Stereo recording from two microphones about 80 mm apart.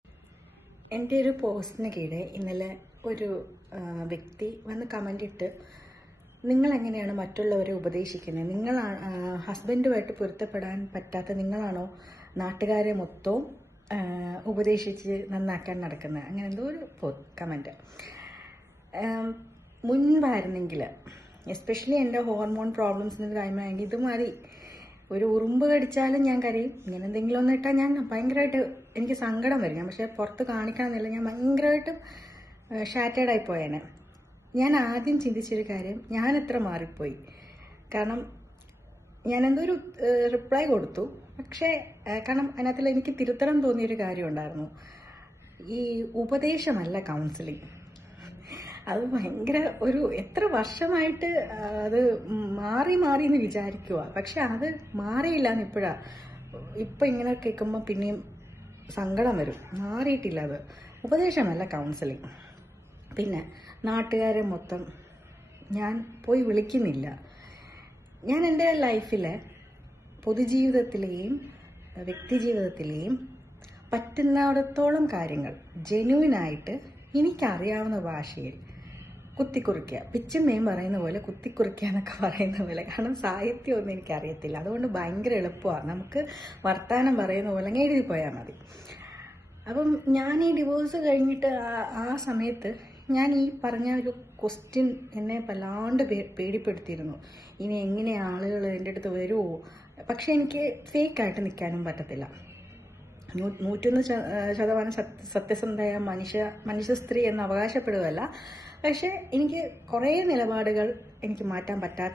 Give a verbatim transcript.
എൻ്റെ ഒരു പോസ്റ്റിന് കീഴെ ഇന്നലെ ഒരു വ്യക്തി വന്ന് കമൻ്റ് ഇട്ട്, നിങ്ങളെങ്ങനെയാണ് മറ്റുള്ളവരെ ഉപദേശിക്കുന്നത്? നിങ്ങളാണ് ഹസ്ബൻഡുമായിട്ട് പൊരുത്തപ്പെടാൻ പറ്റാത്ത നിങ്ങളാണോ നാട്ടുകാരെ മൊത്തവും ഉപദേശിച്ച് നന്നാക്കാൻ നടക്കുന്നത്? അങ്ങനെ എന്തോ ഒരു കമൻറ്റ്. മുൻപായിരുന്നെങ്കിൽ, എസ്പെഷ്യലി എൻ്റെ ഹോർമോൺ പ്രോബ്ലംസിൻ്റെ ടൈമാണെങ്കിൽ ഇത് മതി. ഒരു ഉറുമ്പ് കടിച്ചാലും ഞാൻ കരയും. ഇങ്ങനെ എന്തെങ്കിലും ഒന്ന് ഇട്ടാൽ ഞാൻ ഭയങ്കരമായിട്ട് എനിക്ക് സങ്കടം വരും. ഞാൻ പക്ഷേ പുറത്ത് കാണിക്കണമെന്നില്ല, ഞാൻ ഭയങ്കരമായിട്ടും ഷാറ്റേഡായി പോയേനെ. ഞാൻ ആദ്യം ചിന്തിച്ചൊരു കാര്യം, ഞാൻ എത്ര മാറിപ്പോയി. കാരണം ഞാനെന്തോ ഒരു റിപ്ലൈ കൊടുത്തു, പക്ഷേ കാരണം അതിനകത്തിൽ എനിക്ക് തിരുത്തണം തോന്നിയൊരു കാര്യം ഉണ്ടായിരുന്നു. ഈ ഉപദേശമല്ല കൗൺസിലിംഗ്. അത് ഭയങ്കര ഒരു എത്ര വർഷമായിട്ട് അത് മാറി മാറി എന്ന് വിചാരിക്കുക, പക്ഷെ അത് മാറിയില്ല എന്ന് ഇപ്പോഴാണ്. ഇപ്പം ഇങ്ങനെ കേൾക്കുമ്പോൾ പിന്നെയും സങ്കടം വരും. മാറിയിട്ടില്ല. അത് ഉപദേശമല്ല കൗൺസിലിംഗ്. പിന്നെ നാട്ടുകാരെ മൊത്തം ഞാൻ പോയി വിളിക്കുന്നില്ല. ഞാൻ എൻ്റെ ലൈഫിലെ പൊതുജീവിതത്തിലെയും വ്യക്തി ജീവിതത്തിലെയും പറ്റുന്നിടത്തോളം കാര്യങ്ങൾ ജെന്യൂനായിട്ട് എനിക്കറിയാവുന്ന ഭാഷയിൽ കുത്തിക്കുറിക്കുക. പിച്ചും മേം പറയുന്ന പോലെ കുത്തിക്കുറിക്കുക എന്നൊക്കെ പറയുന്ന പോലെ. കാരണം സാഹിത്യമൊന്നും എനിക്കറിയത്തില്ല, അതുകൊണ്ട് ഭയങ്കര എളുപ്പമാണ്. നമുക്ക് വർത്താനം പറയുന്ന പോലെ അങ്ങ് എഴുതി പോയാൽ മതി. അപ്പം ഞാൻ ഈ ഡിവോഴ്സ് കഴിഞ്ഞിട്ട് ആ സമയത്ത് ഞാൻ ഈ പറഞ്ഞ ഒരു ക്വസ്റ്റ്യൻ എന്നെ വല്ലാണ്ട് പേ പേടിപ്പെടുത്തിയിരുന്നു. ഇനി എങ്ങനെ ആളുകൾ എൻ്റെ അടുത്ത് വരുമോ? പക്ഷെ എനിക്ക് ഫേക്കായിട്ട് നിൽക്കാനും പറ്റത്തില്ല. നൂ നൂറ്റൊന്ന് ശതമാനം സത്യ സത്യസന്ധമായ മനുഷ്യ മനുഷ്യ സ്ത്രീ എന്ന് അവകാശപ്പെടുകയല്ല, പക്ഷെ എനിക്ക് കുറേ നിലപാടുകൾ എനിക്ക് മാറ്റാൻ പറ്റാത്ത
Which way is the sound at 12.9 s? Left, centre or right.
Right.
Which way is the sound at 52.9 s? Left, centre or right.
Right.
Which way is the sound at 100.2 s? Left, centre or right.
Right.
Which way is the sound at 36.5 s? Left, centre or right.
Right.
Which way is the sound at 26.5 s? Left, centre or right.
Right.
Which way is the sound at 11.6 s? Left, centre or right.
Right.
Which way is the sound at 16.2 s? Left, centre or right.
Right.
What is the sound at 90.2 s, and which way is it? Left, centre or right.
A woman's voice, right.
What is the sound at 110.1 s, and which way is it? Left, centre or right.
A woman's voice, right.